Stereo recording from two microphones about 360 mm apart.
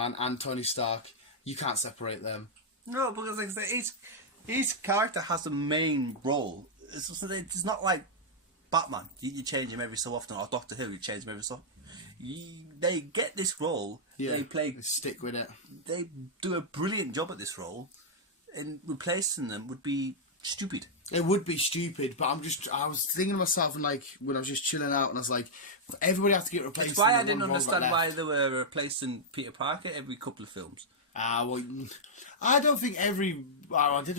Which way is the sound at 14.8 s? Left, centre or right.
Centre.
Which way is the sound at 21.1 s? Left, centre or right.
Centre.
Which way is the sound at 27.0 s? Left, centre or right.
Centre.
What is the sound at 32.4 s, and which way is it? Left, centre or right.
Speech, left.